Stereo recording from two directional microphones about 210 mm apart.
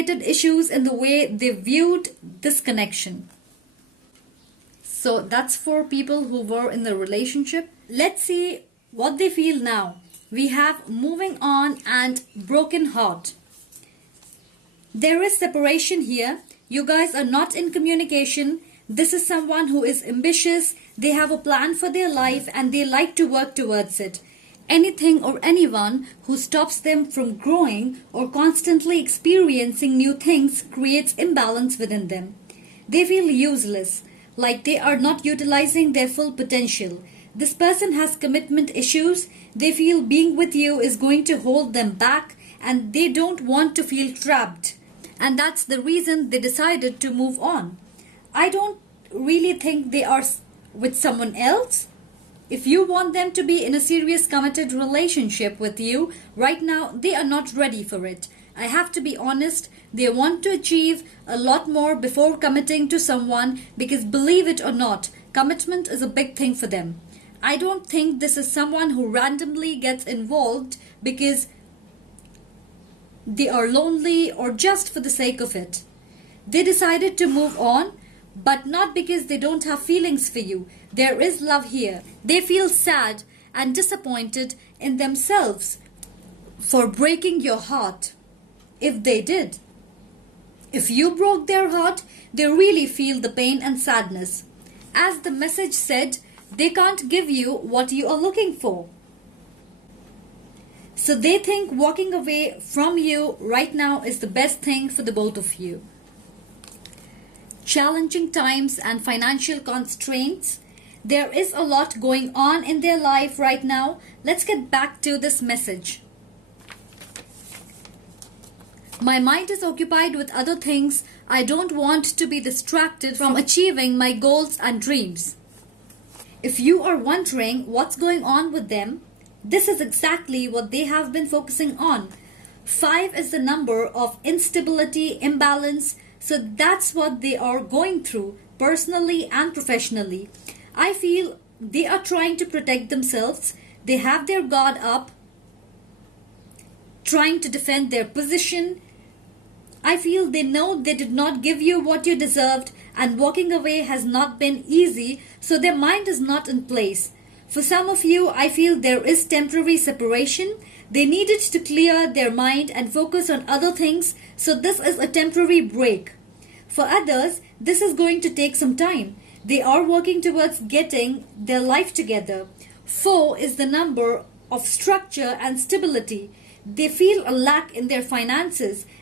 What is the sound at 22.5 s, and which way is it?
A woman's voice, 50° right (ahead or behind).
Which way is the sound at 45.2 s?
50° right (ahead or behind).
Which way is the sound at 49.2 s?
50° right (ahead or behind).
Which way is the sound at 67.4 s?
45° right (ahead or behind).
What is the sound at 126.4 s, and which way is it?
A woman's voice, 45° right (ahead or behind).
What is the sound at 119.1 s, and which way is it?
A woman's voice, 45° right (ahead or behind).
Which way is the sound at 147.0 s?
45° right (ahead or behind).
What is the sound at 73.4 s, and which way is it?
A woman's voice, 45° right (ahead or behind).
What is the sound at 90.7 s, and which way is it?
A woman's voice, 45° right (ahead or behind).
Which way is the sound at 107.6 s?
45° right (ahead or behind).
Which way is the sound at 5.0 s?
50° right (ahead or behind).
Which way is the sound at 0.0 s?
45° right (ahead or behind).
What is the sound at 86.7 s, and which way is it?
A woman's voice, 45° right (ahead or behind).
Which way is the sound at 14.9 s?
50° right (ahead or behind).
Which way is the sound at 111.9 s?
45° right (ahead or behind).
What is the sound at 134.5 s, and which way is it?
A woman's voice, 45° right (ahead or behind).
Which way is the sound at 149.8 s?
45° right (ahead or behind).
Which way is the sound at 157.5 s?
45° right (ahead or behind).